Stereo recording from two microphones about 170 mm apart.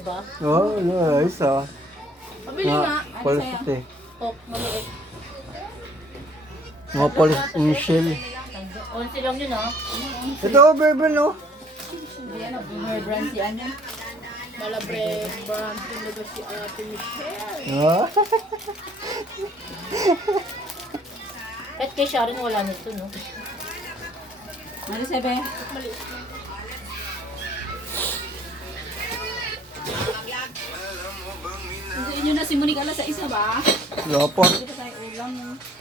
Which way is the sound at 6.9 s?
5° left (ahead or behind).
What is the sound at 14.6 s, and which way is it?
Speech, centre (ahead or behind).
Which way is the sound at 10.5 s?
20° right (ahead or behind).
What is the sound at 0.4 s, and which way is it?
Speech, 15° right (ahead or behind).